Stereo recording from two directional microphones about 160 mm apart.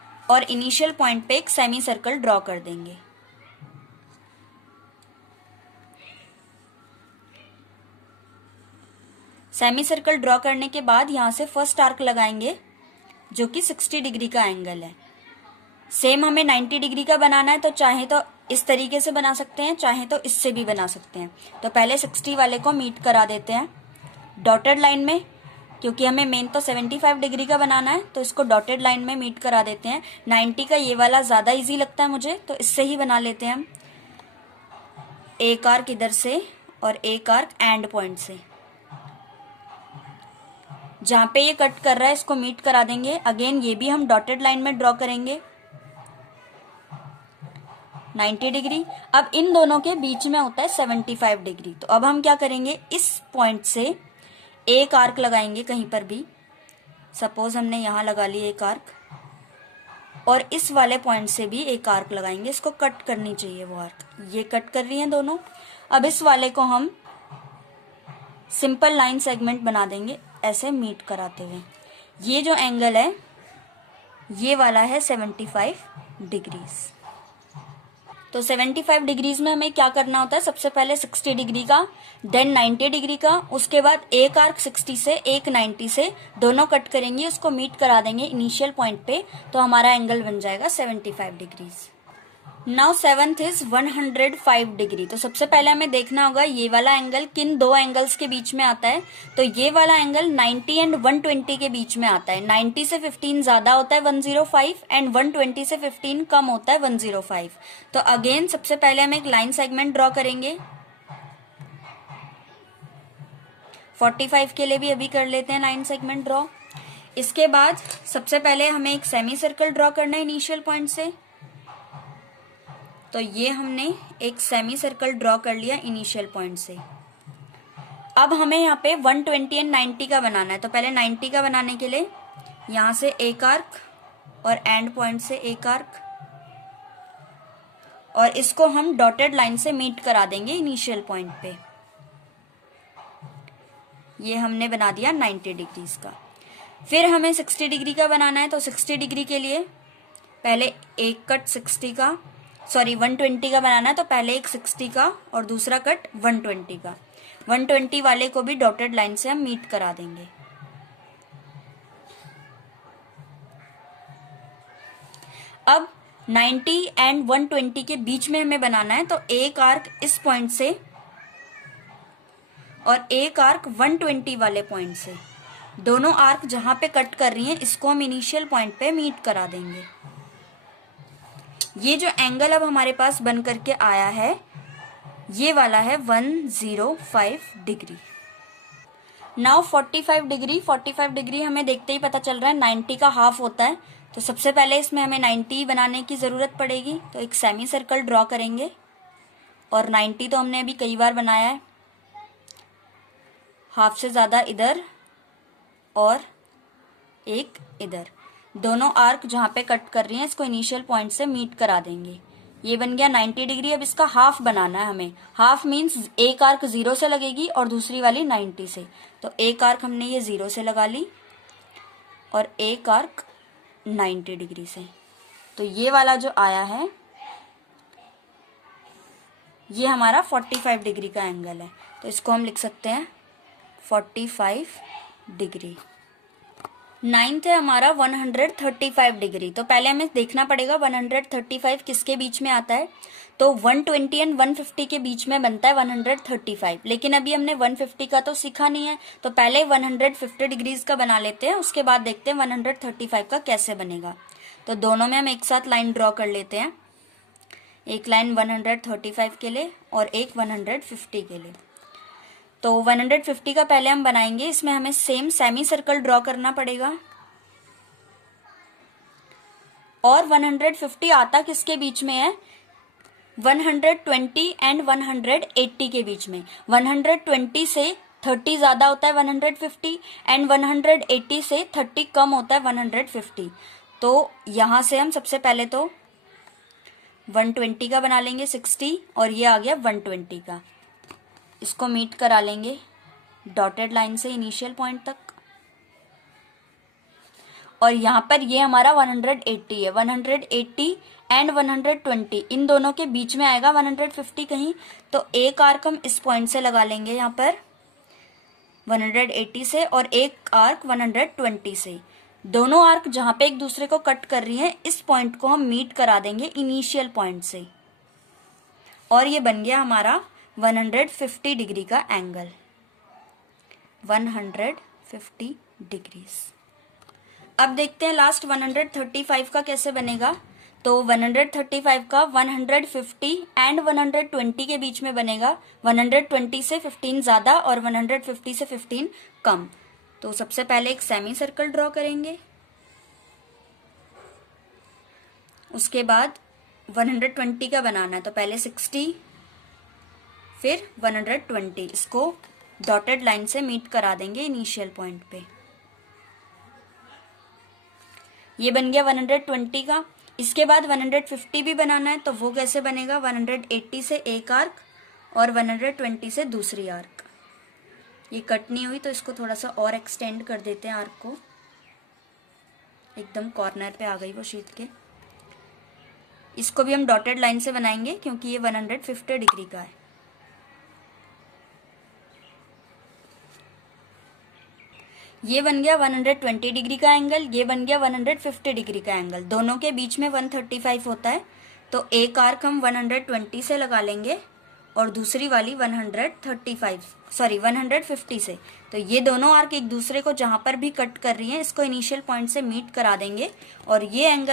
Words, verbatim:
और initial point पे एक सेमी सर्कल ड्रॉ कर देंगे। सेमी सर्कल ड्रॉ करने के बाद यहाँ से फर्स्ट आर्क लगाएंगे जो कि साठ डिग्री का एंगल है। सेम हमें नब्बे डिग्री का बनाना है, तो चाहे तो इस तरीके से बना सकते हैं, चाहे तो इससे भी बना सकते हैं। तो पहले साठ वाले को मीट करा देते हैं डॉटेड लाइन में, क्योंकि हमें मेन तो पचहत्तर डिग्री का बनाना है, तो इसको डॉटेड लाइन में मीट करा देते हैं। नब्बे का ये वाला ज़्यादा इजी लगता है मुझे, तो इससे ही बना लेते हैं हम। एक आर्क इधर से और एक आर्क एंड पॉइंट से। जहाँ पे ये कट कर रहा है इसको मीट करा देंगे। अगेन ये भी हम डॉटेड लाइन में ड्रॉ करेंगे नब्बे डिग्री। अब इन दोनों के बीच में होता है पचहत्तर डिग्री। तो अब हम क्या करेंगे, इस पॉइंट से एक आर्क लगाएंगे कहीं पर भी। सपोज हमने यहाँ लगा ली एक आर्क, और इस वाले पॉइंट से भी एक आर्क लगाएंगे। इसको कट करनी चाहिए वो आर्क, ये कट कर रही है दोनों। अब इस वाले को हम सिंपल लाइन सेगमेंट बना देंगे ऐसे मीट कराते हुए। ये जो एंगल है ये वाला है पचहत्तर डिग्रीज। तो पचहत्तर डिग्रीज में हमें क्या करना होता है, सबसे पहले साठ डिग्री का, देन नब्बे डिग्री का, उसके बाद एक आर्क साठ से, एक नब्बे से, दोनों कट करेंगे, उसको मीट करा देंगे इनिशियल पॉइंट पे, तो हमारा एंगल बन जाएगा पचहत्तर डिग्रीज। नाउ सेवंथ इज एक सौ पाँच डिग्री। तो सबसे पहले हमें देखना होगा ये वाला एंगल किन दो एंगल्स के बीच में आता है। तो ये वाला एंगल नब्बे एंड एक सौ बीस के बीच में आता है। नब्बे से पंद्रह ज्यादा होता है एक सौ पाँच एंड एक सौ बीस से पंद्रह कम होता है एक सौ पाँच। तो अगेन सबसे पहले हम एक लाइन सेगमेंट ड्रॉ करेंगे। पैंतालीस के लिए भी अभी कर लेते हैं लाइन सेगमेंट ड्रॉ। इसके बाद सबसे पहले हमें एक सेमी सर्कल ड्रॉ करना है इनिशियल पॉइंट से। तो ये हमने एक सेमी सर्कल ड्रॉ कर लिया इनिशियल पॉइंट से। अब हमें यहाँ पे एक सौ बीस एंड नब्बे का बनाना है। तो पहले नब्बे का बनाने के लिए यहाँ से एक आर्क और एंड पॉइंट से एक आर्क, और इसको हम डॉटेड लाइन से मीट करा देंगे इनिशियल पॉइंट पे। ये हमने बना दिया नब्बे डिग्रीज का। फिर हमें साठ डिग्री का बनाना है। तो साठ डिग्री के लिए पहले एक कट साठ का सॉरी एक सौ बीस का बनाना है। तो पहले एक साठ का और दूसरा कट एक सौ बीस का। एक सौ बीस वाले को भी डॉटेड लाइन से हम मीट करा देंगे। अब नब्बे एंड एक सौ बीस के बीच में हमें बनाना है। तो एक आर्क इस पॉइंट से और एक आर्क एक सौ बीस वाले पॉइंट से, दोनों आर्क जहां पे कट कर रही हैं इसको हम इनिशियल पॉइंट पे मीट करा देंगे। ये जो एंगल अब हमारे पास बन करके आया है ये वाला है एक सौ पाँच डिग्री। नाउ पैंतालीस डिग्री। पैंतालीस डिग्री हमें देखते ही पता चल रहा है नब्बे का हाफ होता है। तो सबसे पहले इसमें हमें नब्बे बनाने की जरूरत पड़ेगी। तो एक सेमी सर्कल ड्रॉ करेंगे, और नब्बे तो हमने अभी कई बार बनाया है। हाफ से ज्यादा इधर और एक इधर, दोनों आर्क जहां पे कट कर रही हैं इसको इनिशियल पॉइंट से मीट करा देंगे। ये बन गया नाइन्टी डिग्री। अब इसका हाफ बनाना है हमें। हाफ मीन्स एक आर्क जीरो से लगेगी और दूसरी वाली नाइन्टी से। तो एक आर्क हमने ये जीरो से लगा ली और एक आर्क नाइन्टी डिग्री से। तो ये वाला जो आया है ये हमारा पैंतालीस डिग्री का एंगल है। तो इसको हम लिख सकते हैं पैंतालीस डिग्री। नाइन्थ है हमारा एक सौ पैंतीस डिग्री। तो पहले हमें देखना पड़ेगा एक सौ पैंतीस किसके बीच में आता है। तो एक सौ बीस एंड एक सौ पचास के बीच में बनता है एक सौ पैंतीस। लेकिन अभी हमने एक सौ पचास का तो सीखा नहीं है, तो पहले एक सौ पचास डिग्रीज का बना लेते हैं, उसके बाद देखते हैं एक सौ पैंतीस का कैसे बनेगा। तो दोनों में हम एक साथ लाइन ड्रॉ कर लेते हैं। एक लाइन एक सौ पैंतीस के लिए और एक एक सौ पचास के लिए। तो एक सौ पचास का पहले हम बनाएंगे। इसमें हमें सेम सेमी सर्कल ड्रॉ करना पड़ेगा। और एक सौ पचास आता किसके बीच में है, एक सौ बीस एंड एक सौ अस्सी के बीच में। एक सौ बीस से तीस ज्यादा होता है एक सौ पचास एंड एक सौ अस्सी से तीस कम होता है एक सौ पचास। तो यहां से हम सबसे पहले तो एक सौ बीस का बना लेंगे साठ और ये आ गया एक सौ बीस का। इसको मीट करा लेंगे डॉटेड लाइन से इनिशियल पॉइंट तक। और यहां पर ये हमारा एक सौ अस्सी है। एक सौ अस्सी एंड एक सौ बीस इन दोनों के बीच में आएगा एक सौ पचास कहीं। तो एक आर्क हम इस पॉइंट से लगा लेंगे यहाँ पर एक सौ अस्सी से और एक आर्क एक सौ बीस से। दोनों आर्क जहां पे एक दूसरे को कट कर रही हैं इस पॉइंट को हम मीट करा देंगे इनिशियल पॉइंट से। और ये बन गया हमारा एक सौ पचास डिग्री का एंगल, एक सौ पचास डिग्रीज। अब देखते हैं लास्ट एक सौ पैंतीस का कैसे बनेगा। तो एक सौ पैंतीस का एक सौ पचास एंड एक सौ बीस के बीच में बनेगा। एक सौ बीस से पंद्रह ज्यादा और एक सौ पचास से पंद्रह कम। तो सबसे पहले एक सेमी सर्कल ड्रॉ करेंगे, उसके बाद एक सौ बीस का बनाना है। तो पहले साठ फिर एक सौ बीस, इसको डॉटेड लाइन से मीट करा देंगे इनिशियल पॉइंट पे। ये बन गया एक सौ बीस का। इसके बाद एक सौ पचास भी बनाना है। तो वो कैसे बनेगा, एक सौ अस्सी से एक आर्क और एक सौ बीस से दूसरी आर्क। ये कट नहीं हुई तो इसको थोड़ा सा और एक्सटेंड कर देते हैं आर्क को। एकदम कॉर्नर पे आ गई वो शीट के। इसको भी हम डॉटेड लाइन से बनाएंगे क्योंकि ये एक सौ पचास डिग्री का है। ये बन गया एक सौ बीस डिग्री का एंगल, ये बन गया एक सौ पचास डिग्री का एंगल। दोनों के बीच में एक सौ पैंतीस होता है। तो एक आर्क हम एक सौ बीस से लगा लेंगे और दूसरी वाली एक सौ पैंतीस सॉरी एक सौ पचास से। तो ये दोनों आर्क एक दूसरे को जहां पर भी कट कर रही हैं इसको इनिशियल पॉइंट से मीट करा देंगे और ये एंगल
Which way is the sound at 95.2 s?
40° right (ahead or behind).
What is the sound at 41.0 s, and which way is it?
A woman's voice, 45° right (ahead or behind).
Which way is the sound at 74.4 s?
50° right (ahead or behind).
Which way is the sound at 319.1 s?
45° right (ahead or behind).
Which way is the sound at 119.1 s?
45° right (ahead or behind).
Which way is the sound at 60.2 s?
45° right (ahead or behind).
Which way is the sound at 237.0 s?
40° right (ahead or behind).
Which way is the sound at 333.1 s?
35° right (ahead or behind).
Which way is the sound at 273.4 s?
45° right (ahead or behind).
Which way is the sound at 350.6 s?
55° right (ahead or behind).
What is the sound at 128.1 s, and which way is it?
A woman's voice, 45° right (ahead or behind).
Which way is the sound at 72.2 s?
35° right (ahead or behind).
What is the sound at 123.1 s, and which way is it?
A woman's voice, 60° right (ahead or behind).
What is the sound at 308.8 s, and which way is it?
A woman's voice, 45° right (ahead or behind).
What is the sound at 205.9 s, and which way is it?
A woman's voice, 45° right (ahead or behind).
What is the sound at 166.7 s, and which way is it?
A woman's voice, 40° right (ahead or behind).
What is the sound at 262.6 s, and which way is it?
A woman's voice, 45° right (ahead or behind).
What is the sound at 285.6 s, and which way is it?
A woman's voice, 40° right (ahead or behind).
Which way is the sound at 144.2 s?
50° right (ahead or behind).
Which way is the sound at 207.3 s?
45° right (ahead or behind).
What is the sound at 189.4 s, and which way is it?
Speech, 40° right (ahead or behind).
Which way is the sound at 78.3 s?
45° right (ahead or behind).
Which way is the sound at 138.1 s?
50° right (ahead or behind).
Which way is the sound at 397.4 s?
50° right (ahead or behind).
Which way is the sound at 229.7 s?
30° right (ahead or behind).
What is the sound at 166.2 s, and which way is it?
A woman's voice, 40° right (ahead or behind).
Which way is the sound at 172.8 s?
55° right (ahead or behind).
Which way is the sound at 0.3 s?
40° right (ahead or behind).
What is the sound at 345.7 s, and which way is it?
A woman's voice, 55° right (ahead or behind).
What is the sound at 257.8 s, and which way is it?
A woman's voice, 45° right (ahead or behind).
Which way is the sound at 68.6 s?
30° right (ahead or behind).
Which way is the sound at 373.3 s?
70° right (ahead or behind).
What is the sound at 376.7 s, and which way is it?
A woman's voice, 60° right (ahead or behind).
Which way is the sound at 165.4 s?
40° right (ahead or behind).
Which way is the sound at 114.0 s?
45° right (ahead or behind).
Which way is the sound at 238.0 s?
50° right (ahead or behind).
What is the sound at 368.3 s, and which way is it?
Speech, 65° right (ahead or behind).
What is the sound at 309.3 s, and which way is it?
A woman's voice, 40° right (ahead or behind).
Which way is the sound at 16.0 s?
45° right (ahead or behind).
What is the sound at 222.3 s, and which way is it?
A woman's voice, 40° right (ahead or behind).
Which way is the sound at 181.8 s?
55° right (ahead or behind).